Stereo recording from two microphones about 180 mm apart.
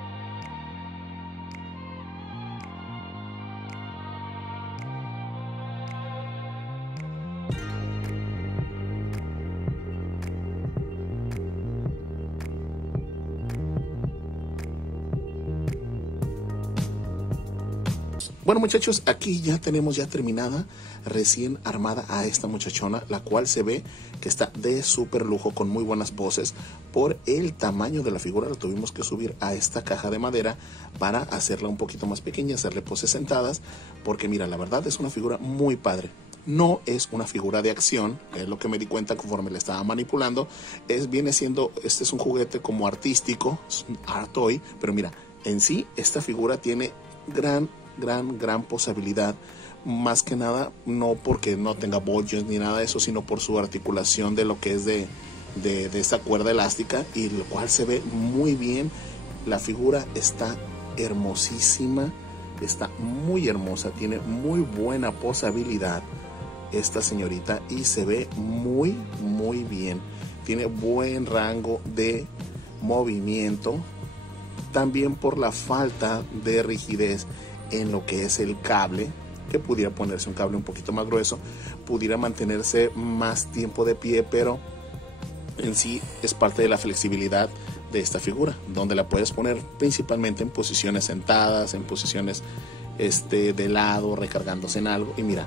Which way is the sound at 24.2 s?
20° left (ahead or behind).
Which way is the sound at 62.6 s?
10° left (ahead or behind).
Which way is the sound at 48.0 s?
20° left (ahead or behind).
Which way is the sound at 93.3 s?
25° left (ahead or behind).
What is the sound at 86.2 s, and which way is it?
A man's voice, 30° left (ahead or behind).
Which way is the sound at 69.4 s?
15° left (ahead or behind).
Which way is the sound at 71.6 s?
15° left (ahead or behind).